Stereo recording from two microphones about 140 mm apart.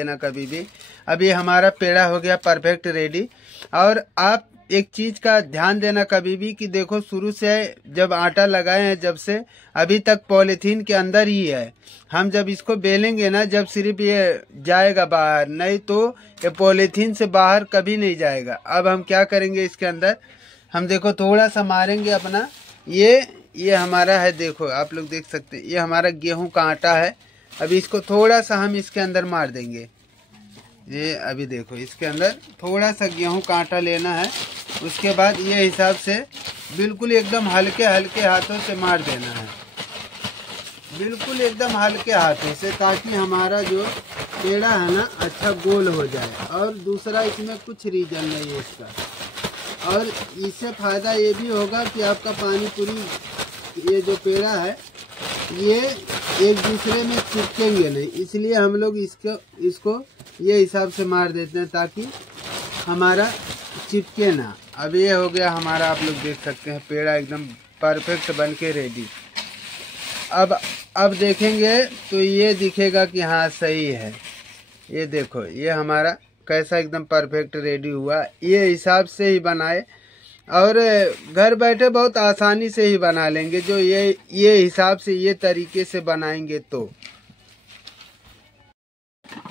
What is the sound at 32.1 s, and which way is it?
Speech, 15° left (ahead or behind).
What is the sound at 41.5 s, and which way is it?
Speech, 20° left (ahead or behind).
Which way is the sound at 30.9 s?
Centre (ahead or behind).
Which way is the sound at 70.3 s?
15° right (ahead or behind).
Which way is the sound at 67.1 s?
5° right (ahead or behind).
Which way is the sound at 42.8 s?
35° left (ahead or behind).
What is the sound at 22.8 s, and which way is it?
A man's voice, centre (ahead or behind).